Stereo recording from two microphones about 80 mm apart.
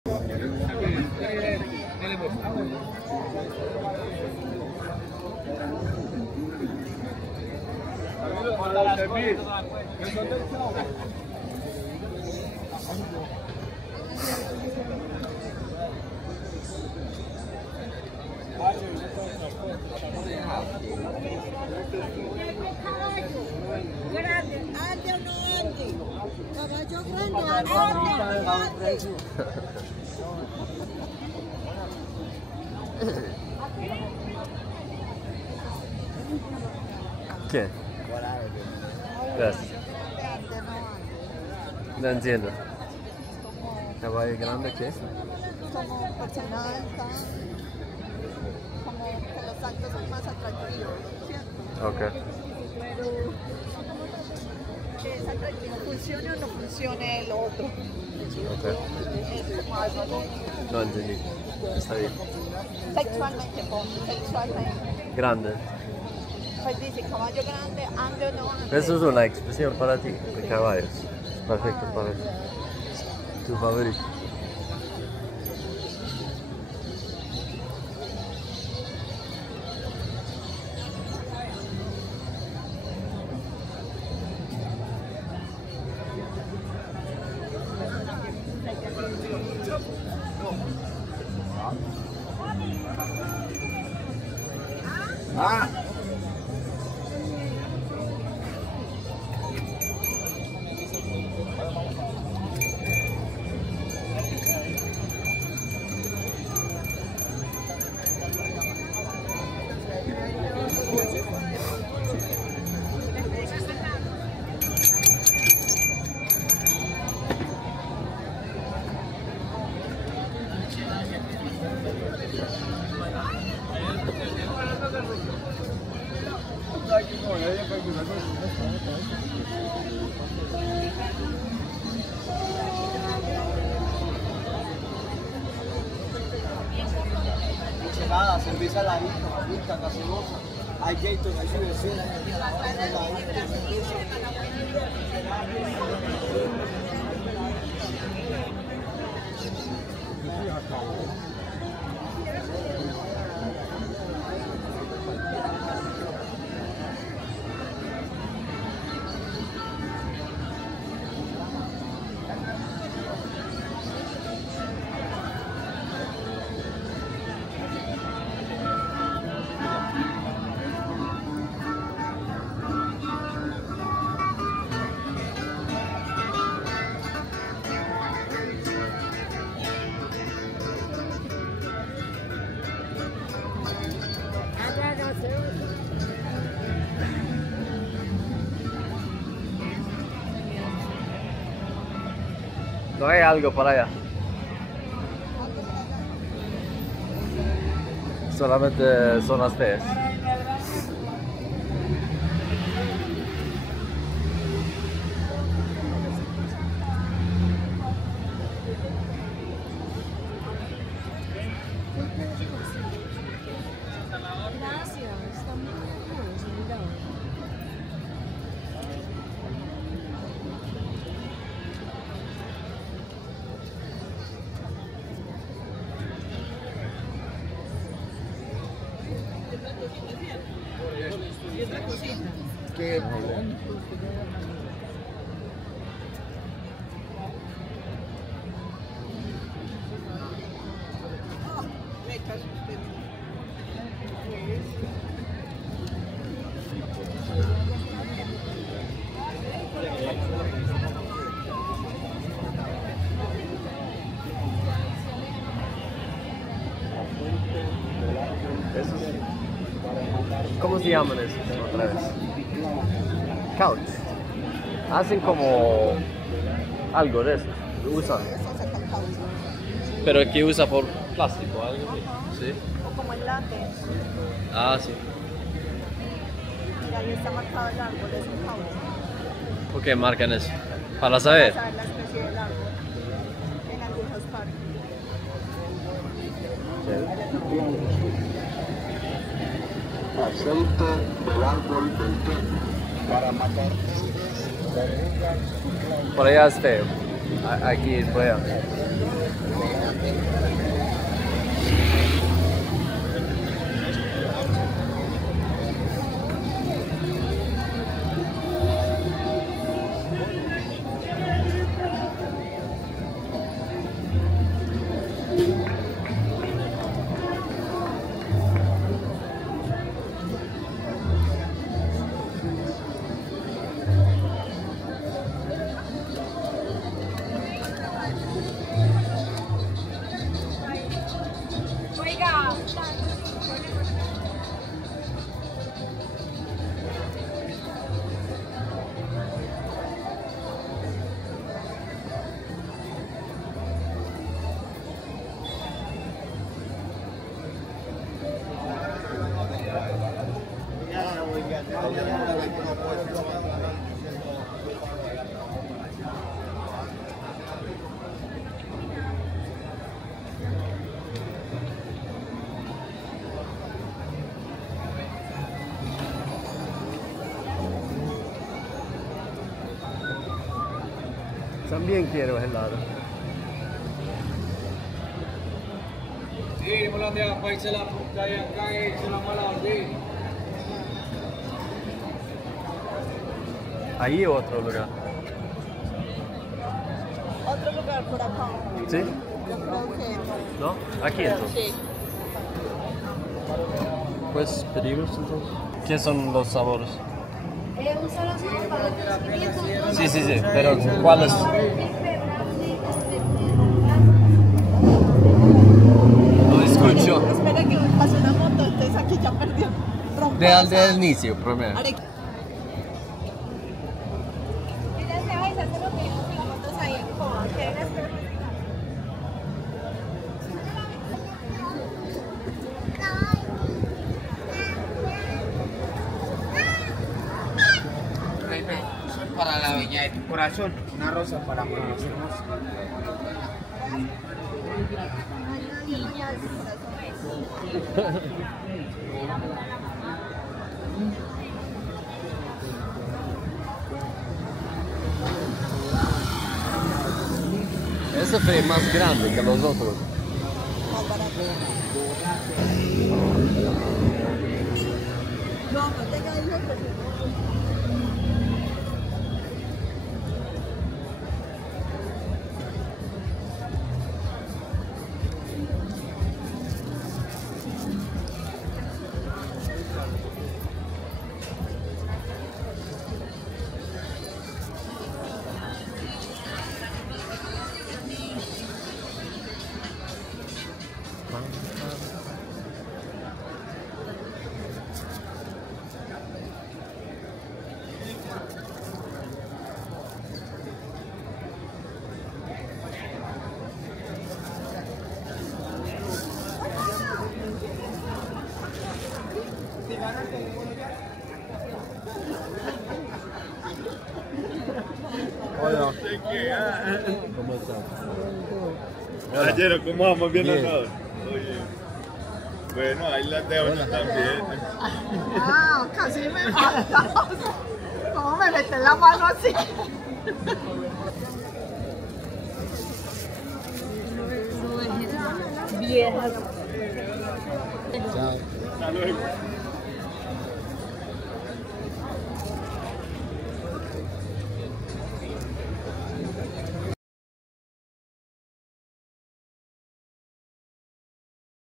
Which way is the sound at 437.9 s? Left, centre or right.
Right.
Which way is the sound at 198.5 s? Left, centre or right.
Left.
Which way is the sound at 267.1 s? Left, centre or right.
Centre.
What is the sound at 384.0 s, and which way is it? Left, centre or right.
Speech, centre.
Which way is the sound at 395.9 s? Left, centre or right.
Centre.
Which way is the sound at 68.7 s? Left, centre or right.
Centre.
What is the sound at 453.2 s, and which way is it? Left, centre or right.
Music, left.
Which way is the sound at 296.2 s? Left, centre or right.
Centre.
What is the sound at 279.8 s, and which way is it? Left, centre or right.
Speech, centre.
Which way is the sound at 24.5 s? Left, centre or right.
Right.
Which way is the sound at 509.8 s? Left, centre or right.
Centre.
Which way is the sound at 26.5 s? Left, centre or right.
Right.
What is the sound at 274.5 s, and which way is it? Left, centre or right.
A man's voice, centre.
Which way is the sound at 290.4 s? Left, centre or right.
Centre.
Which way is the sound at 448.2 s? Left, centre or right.
Centre.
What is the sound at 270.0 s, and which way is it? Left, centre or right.
Speech, centre.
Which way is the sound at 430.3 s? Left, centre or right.
Centre.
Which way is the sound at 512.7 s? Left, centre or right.
Centre.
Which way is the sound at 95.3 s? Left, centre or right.
Centre.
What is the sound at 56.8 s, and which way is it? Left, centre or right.
Speech, centre.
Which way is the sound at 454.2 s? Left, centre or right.
Centre.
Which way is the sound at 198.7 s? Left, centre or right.
Centre.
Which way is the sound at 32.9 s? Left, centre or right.
Centre.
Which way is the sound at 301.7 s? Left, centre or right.
Centre.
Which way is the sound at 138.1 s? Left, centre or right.
Centre.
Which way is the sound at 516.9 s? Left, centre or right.
Centre.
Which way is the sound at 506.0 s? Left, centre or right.
Centre.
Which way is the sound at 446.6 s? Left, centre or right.
Left.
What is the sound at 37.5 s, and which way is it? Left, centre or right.
Speech, centre.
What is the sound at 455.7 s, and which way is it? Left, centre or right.
Speech, left.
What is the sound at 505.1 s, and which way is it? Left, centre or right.
Chatter, right.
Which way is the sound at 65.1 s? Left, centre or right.
Centre.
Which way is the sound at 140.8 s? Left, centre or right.
Right.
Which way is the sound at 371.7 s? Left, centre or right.
Centre.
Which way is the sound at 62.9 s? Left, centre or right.
Centre.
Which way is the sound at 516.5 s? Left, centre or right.
Centre.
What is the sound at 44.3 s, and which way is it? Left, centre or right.
Speech, centre.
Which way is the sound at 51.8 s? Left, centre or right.
Centre.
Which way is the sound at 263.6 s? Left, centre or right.
Left.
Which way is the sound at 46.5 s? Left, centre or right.
Left.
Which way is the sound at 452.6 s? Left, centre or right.
Left.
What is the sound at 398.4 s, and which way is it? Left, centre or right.
Speech, left.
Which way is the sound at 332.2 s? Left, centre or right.
Right.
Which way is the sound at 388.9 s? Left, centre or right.
Centre.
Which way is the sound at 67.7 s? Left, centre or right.
Centre.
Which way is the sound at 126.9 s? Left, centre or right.
Right.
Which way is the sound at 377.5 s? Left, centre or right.
Centre.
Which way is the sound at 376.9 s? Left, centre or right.
Centre.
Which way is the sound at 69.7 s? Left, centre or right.
Centre.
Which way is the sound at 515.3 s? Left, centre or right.
Centre.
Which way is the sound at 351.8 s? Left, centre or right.
Right.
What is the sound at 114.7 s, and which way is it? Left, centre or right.
Bell, centre.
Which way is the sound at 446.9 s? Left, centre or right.
Left.